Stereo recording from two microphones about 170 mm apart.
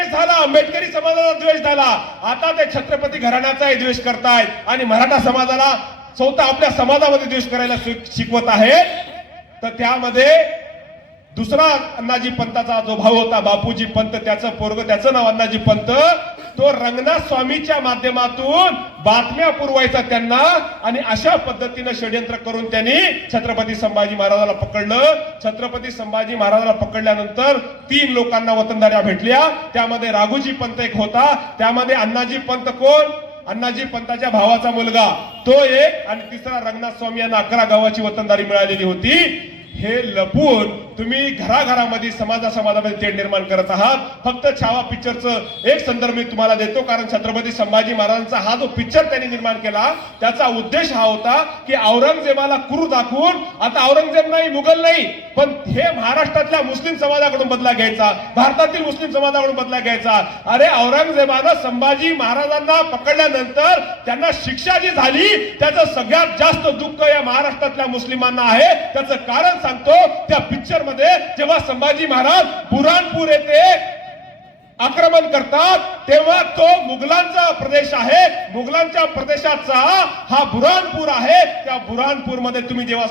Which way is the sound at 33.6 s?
55° right (ahead or behind).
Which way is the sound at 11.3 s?
55° right (ahead or behind).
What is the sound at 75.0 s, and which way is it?
A man's voice, 55° right (ahead or behind).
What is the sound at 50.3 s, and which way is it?
A man's voice, 55° right (ahead or behind).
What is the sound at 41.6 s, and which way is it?
A man's voice, 55° right (ahead or behind).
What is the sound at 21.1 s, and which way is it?
A man's voice, 55° right (ahead or behind).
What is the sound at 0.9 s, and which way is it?
A man's voice, 55° right (ahead or behind).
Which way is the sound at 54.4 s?
55° right (ahead or behind).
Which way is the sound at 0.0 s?
55° right (ahead or behind).